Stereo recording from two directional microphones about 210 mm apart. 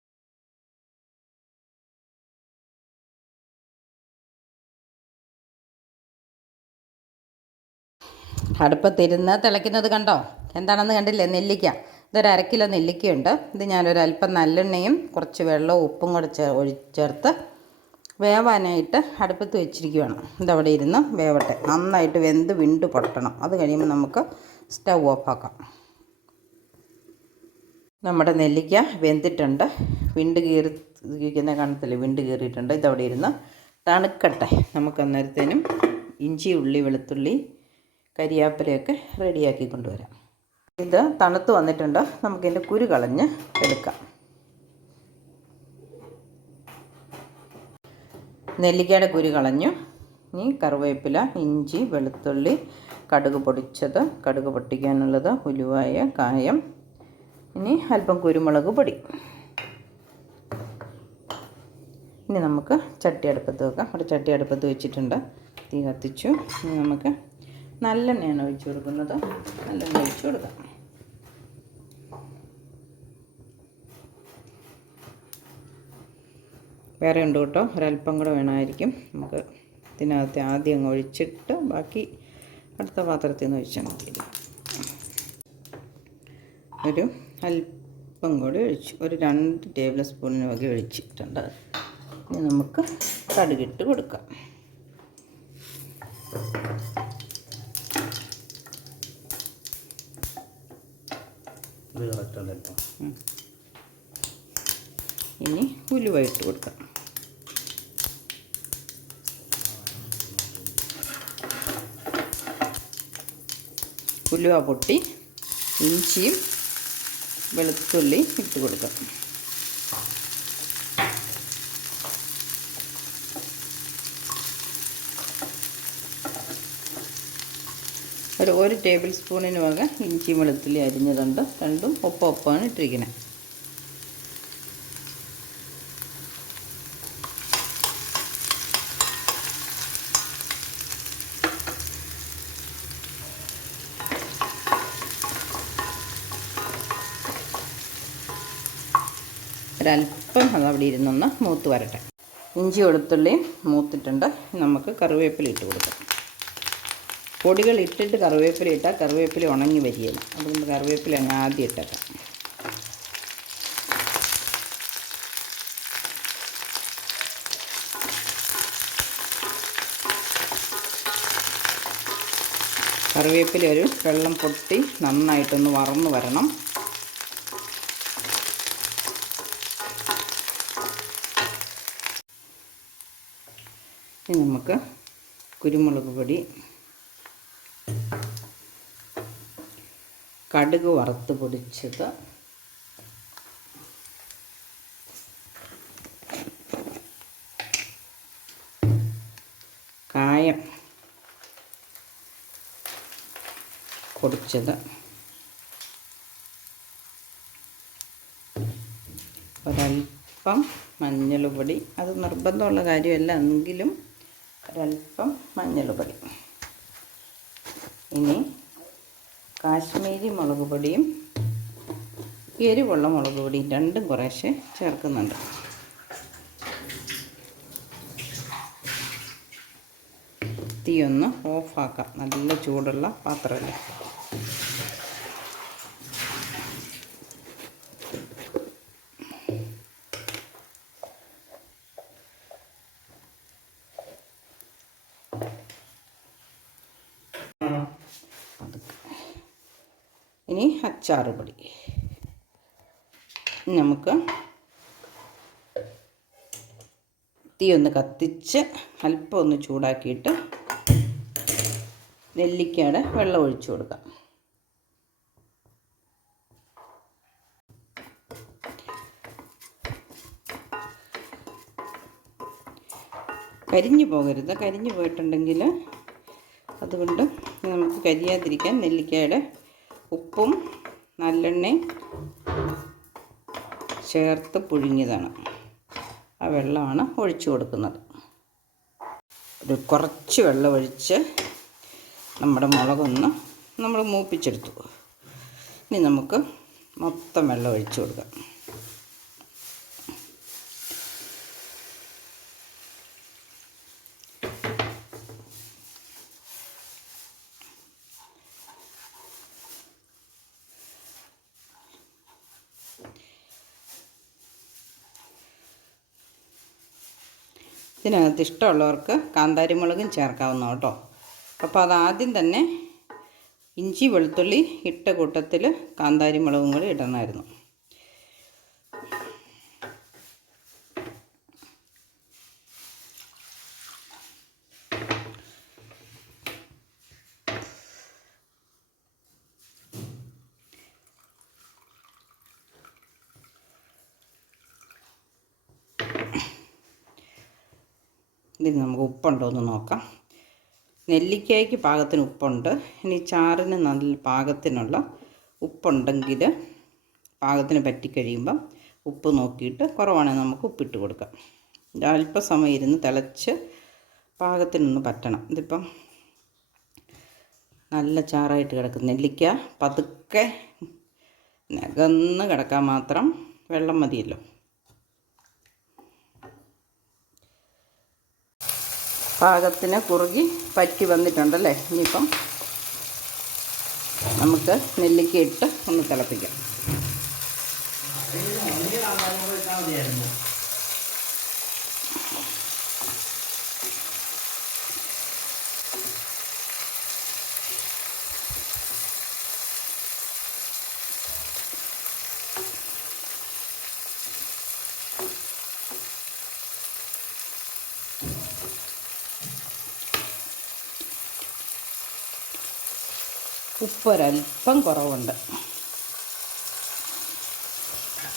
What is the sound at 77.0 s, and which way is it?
Speech, 45° right (ahead or behind).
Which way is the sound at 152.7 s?
20° right (ahead or behind).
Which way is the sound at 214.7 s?
35° right (ahead or behind).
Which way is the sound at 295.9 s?
30° right (ahead or behind).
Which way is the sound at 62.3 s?
20° right (ahead or behind).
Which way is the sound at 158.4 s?
45° right (ahead or behind).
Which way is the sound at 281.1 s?
40° right (ahead or behind).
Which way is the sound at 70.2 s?
35° right (ahead or behind).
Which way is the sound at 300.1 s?
35° right (ahead or behind).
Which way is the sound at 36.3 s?
30° right (ahead or behind).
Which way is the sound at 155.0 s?
50° right (ahead or behind).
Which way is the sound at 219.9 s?
50° right (ahead or behind).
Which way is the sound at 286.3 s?
45° right (ahead or behind).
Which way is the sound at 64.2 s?
35° right (ahead or behind).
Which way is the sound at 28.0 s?
25° right (ahead or behind).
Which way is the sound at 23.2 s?
20° right (ahead or behind).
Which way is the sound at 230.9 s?
50° right (ahead or behind).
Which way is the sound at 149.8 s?
50° right (ahead or behind).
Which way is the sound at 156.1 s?
10° left (ahead or behind).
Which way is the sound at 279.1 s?
40° right (ahead or behind).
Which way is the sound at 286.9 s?
30° right (ahead or behind).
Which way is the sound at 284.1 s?
40° right (ahead or behind).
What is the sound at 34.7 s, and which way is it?
Speech, 45° right (ahead or behind).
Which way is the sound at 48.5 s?
25° right (ahead or behind).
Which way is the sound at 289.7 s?
30° right (ahead or behind).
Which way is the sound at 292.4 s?
35° right (ahead or behind).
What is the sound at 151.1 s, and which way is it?
Speech, 40° right (ahead or behind).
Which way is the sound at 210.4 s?
50° right (ahead or behind).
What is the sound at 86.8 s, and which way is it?
Speech, 45° right (ahead or behind).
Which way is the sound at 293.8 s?
40° right (ahead or behind).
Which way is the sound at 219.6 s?
50° right (ahead or behind).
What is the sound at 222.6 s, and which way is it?
Speech, 45° right (ahead or behind).